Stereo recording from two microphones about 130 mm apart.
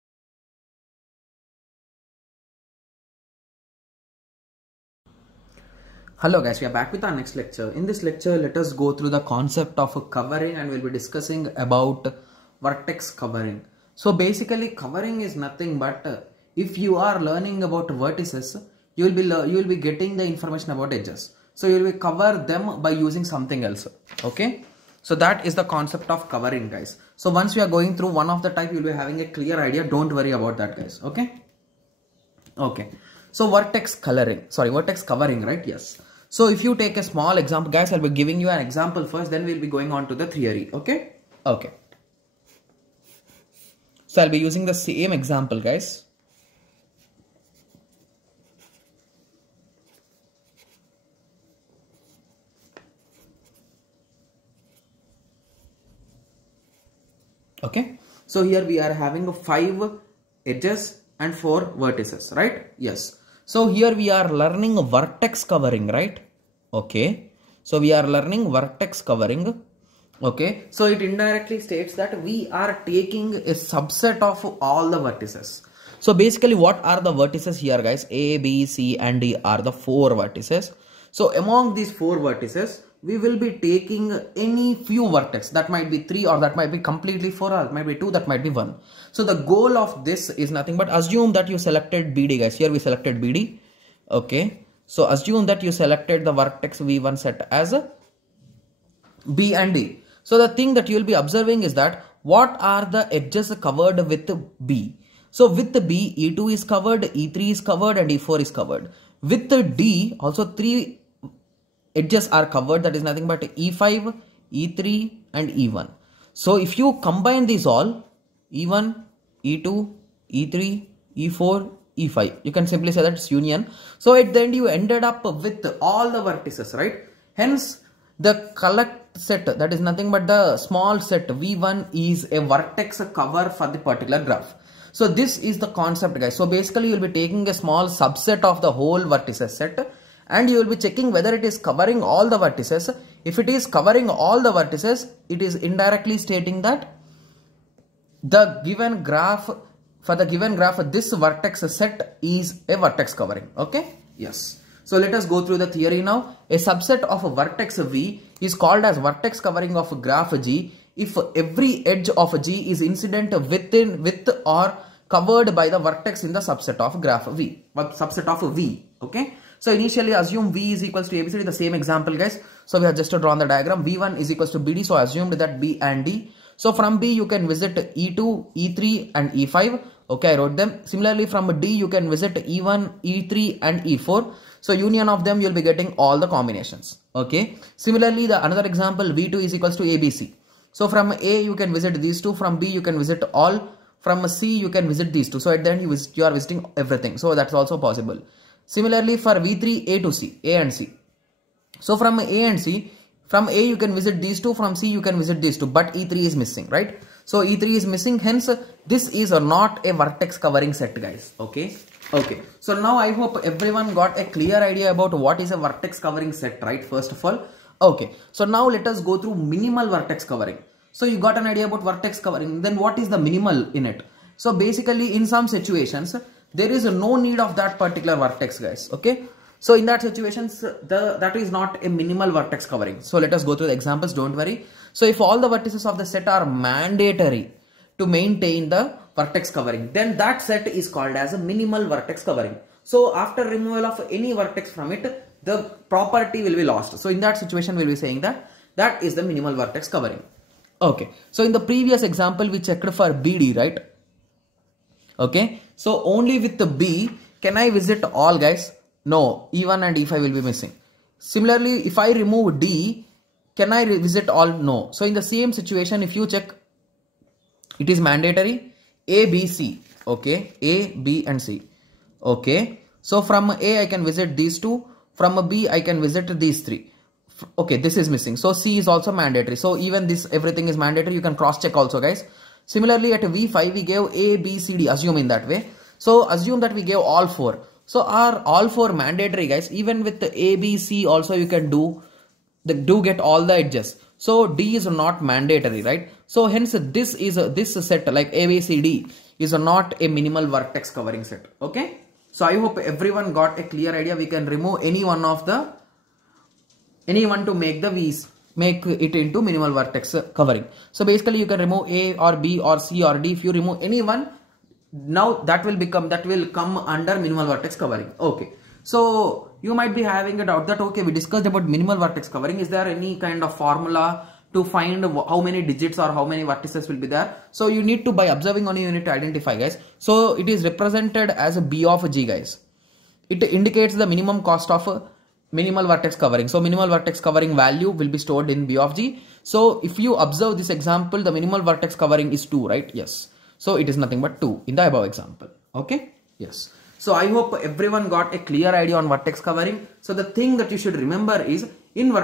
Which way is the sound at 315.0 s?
15° right (ahead or behind).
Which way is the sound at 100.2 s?
45° right (ahead or behind).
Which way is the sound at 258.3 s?
30° right (ahead or behind).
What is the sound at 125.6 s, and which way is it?
Speech, 25° right (ahead or behind).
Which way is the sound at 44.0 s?
55° right (ahead or behind).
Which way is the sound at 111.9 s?
45° right (ahead or behind).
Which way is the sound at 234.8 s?
40° right (ahead or behind).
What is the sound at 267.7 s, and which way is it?
Speech, 40° right (ahead or behind).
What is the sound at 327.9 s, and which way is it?
Speech, 55° right (ahead or behind).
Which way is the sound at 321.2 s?
45° right (ahead or behind).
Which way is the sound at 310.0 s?
45° right (ahead or behind).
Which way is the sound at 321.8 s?
35° right (ahead or behind).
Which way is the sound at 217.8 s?
35° right (ahead or behind).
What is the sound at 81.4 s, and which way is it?
Speech, 25° right (ahead or behind).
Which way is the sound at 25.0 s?
Centre (ahead or behind).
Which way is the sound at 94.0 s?
55° right (ahead or behind).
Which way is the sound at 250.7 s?
45° right (ahead or behind).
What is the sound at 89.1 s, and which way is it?
Speech, 30° right (ahead or behind).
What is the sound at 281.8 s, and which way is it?
Speech, 30° right (ahead or behind).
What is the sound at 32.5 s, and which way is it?
Speech, 15° right (ahead or behind).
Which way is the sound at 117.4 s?
45° right (ahead or behind).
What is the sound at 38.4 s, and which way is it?
Speech, 25° right (ahead or behind).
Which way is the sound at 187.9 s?
30° right (ahead or behind).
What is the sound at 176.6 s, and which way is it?
Speech, 45° right (ahead or behind).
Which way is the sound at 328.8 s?
20° right (ahead or behind).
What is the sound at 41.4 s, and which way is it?
Speech, 40° right (ahead or behind).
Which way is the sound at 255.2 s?
40° right (ahead or behind).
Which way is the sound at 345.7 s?
60° right (ahead or behind).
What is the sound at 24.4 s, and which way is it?
Speech, 15° left (ahead or behind).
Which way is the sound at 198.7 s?
30° right (ahead or behind).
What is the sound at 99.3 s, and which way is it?
Speech, 30° right (ahead or behind).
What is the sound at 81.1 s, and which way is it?
Speech, 45° right (ahead or behind).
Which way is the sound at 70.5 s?
20° right (ahead or behind).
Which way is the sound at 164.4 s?
35° right (ahead or behind).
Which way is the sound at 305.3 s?
20° right (ahead or behind).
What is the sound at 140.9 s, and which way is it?
Speech, 30° right (ahead or behind).